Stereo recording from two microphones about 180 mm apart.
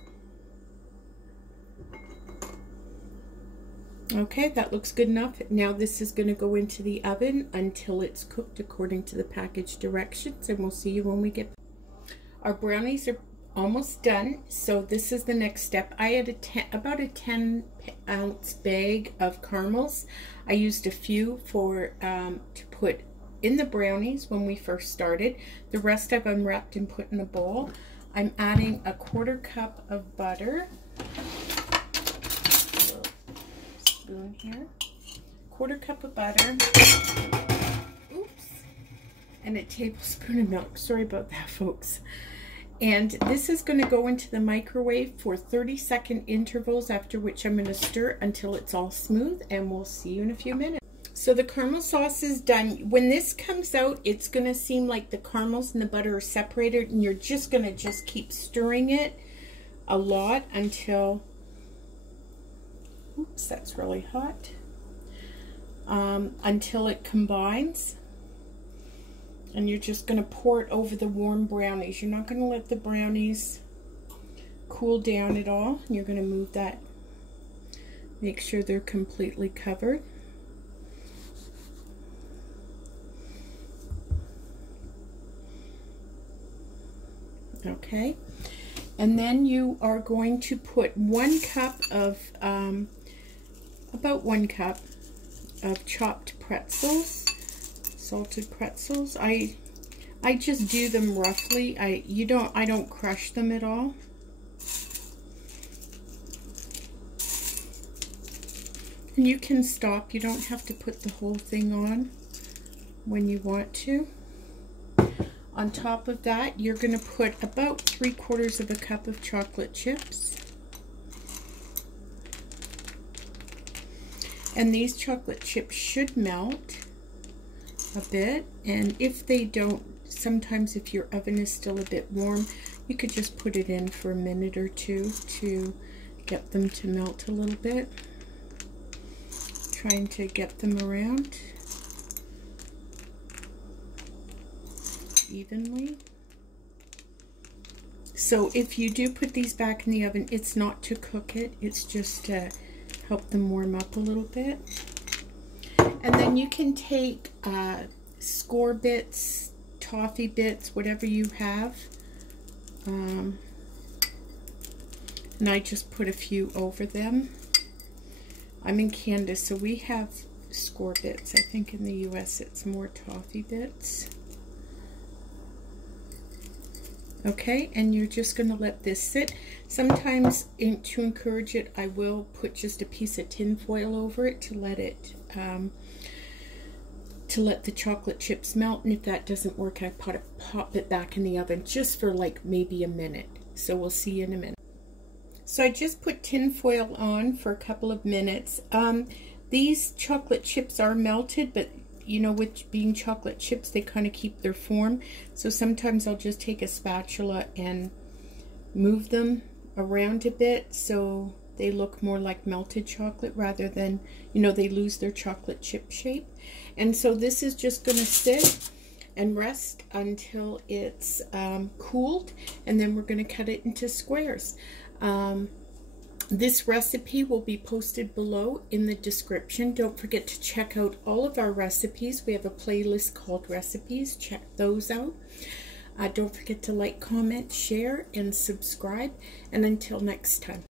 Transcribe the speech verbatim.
Okay, that looks good enough. Now this is going to go into the oven until it's cooked according to the package directions, and we'll see you when we get. Our brownies are almost done, so this is the next step. I had a ten, about a ten ounce bag of caramels. I used a few for um, to put in the brownies when we first started. The rest I've unwrapped and put in a bowl. I'm adding a quarter cup of butter. Spoon here, quarter cup of butter, oops, and a tablespoon of milk. Sorry about that, folks. And this is going to go into the microwave for thirty second intervals, after which I'm going to stir until it's all smooth, and we'll see you in a few minutes. So the caramel sauce is done. When this comes out, it's going to seem like the caramels and the butter are separated, and you're just going to just keep stirring it a lot until, oops, that's really hot, um, until it combines. And you're just going to pour it over the warm brownies. You're not going to let the brownies cool down at all. You're going to move that, make sure they're completely covered. Okay, and then you are going to put one cup of, um, about one cup of chopped pretzels, salted pretzels. I, I just do them roughly. I, you don't, I don't crush them at all. And you can stop. You don't have to put the whole thing on when you want to. On top of that, you're going to put about three quarters of a cup of chocolate chips. And these chocolate chips should melt a bit. And if they don't, sometimes if your oven is still a bit warm, you could just put it in for a minute or two to get them to melt a little bit. Trying to get them around evenly. So if you do put these back in the oven, it's not to cook it, it's just to help them warm up a little bit. And then you can take uh, score bits, toffee bits, whatever you have, um, and I just put a few over them. I'm in Canada, so we have score bits. I think in the U S it's more toffee bits. Okay, and you're just going to let this sit. Sometimes, in, to encourage it, I will put just a piece of tin foil over it to let it, um, to let the chocolate chips melt. And if that doesn't work, I put it, pop it back in the oven just for like maybe a minute. So we'll see you in a minute. So I just put tin foil on for a couple of minutes. Um, these chocolate chips are melted, but you know, with being chocolate chips, they kind of keep their form. So sometimes I'll just take a spatula and move them around a bit so they look more like melted chocolate rather than, you know, they lose their chocolate chip shape. And so this is just going to sit and rest until it's um, cooled, and then we're going to cut it into squares. Um, This recipe will be posted below in the description. Don't forget to check out all of our recipes. We have a playlist called Recipes. Check those out. Uh, don't forget to like, comment, share, and subscribe. And until next time.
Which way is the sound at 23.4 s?
70° right (ahead or behind).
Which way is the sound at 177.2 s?
60° right (ahead or behind).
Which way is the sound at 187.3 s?
65° right (ahead or behind).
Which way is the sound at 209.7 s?
60° right (ahead or behind).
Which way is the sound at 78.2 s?
65° right (ahead or behind).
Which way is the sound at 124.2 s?
50° right (ahead or behind).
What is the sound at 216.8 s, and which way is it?
Speech, 50° right (ahead or behind).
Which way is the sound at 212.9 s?
60° right (ahead or behind).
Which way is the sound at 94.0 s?
55° right (ahead or behind).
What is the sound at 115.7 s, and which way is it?
Speech, 45° right (ahead or behind).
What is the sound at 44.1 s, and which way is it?
A woman's voice, 65° right (ahead or behind).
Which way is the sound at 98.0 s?
60° right (ahead or behind).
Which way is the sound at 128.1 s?
60° right (ahead or behind).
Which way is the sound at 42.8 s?
65° right (ahead or behind).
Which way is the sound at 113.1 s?
55° right (ahead or behind).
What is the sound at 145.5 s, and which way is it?
Speech, 55° right (ahead or behind).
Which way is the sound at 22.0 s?
60° right (ahead or behind).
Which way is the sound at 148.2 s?
55° right (ahead or behind).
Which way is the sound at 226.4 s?
70° right (ahead or behind).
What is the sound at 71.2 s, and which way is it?
Speech, 55° right (ahead or behind).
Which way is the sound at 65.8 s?
50° right (ahead or behind).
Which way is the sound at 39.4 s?
65° right (ahead or behind).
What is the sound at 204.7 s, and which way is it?
Speech, 45° right (ahead or behind).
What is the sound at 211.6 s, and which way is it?
Speech, 50° right (ahead or behind).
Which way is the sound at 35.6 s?
45° right (ahead or behind).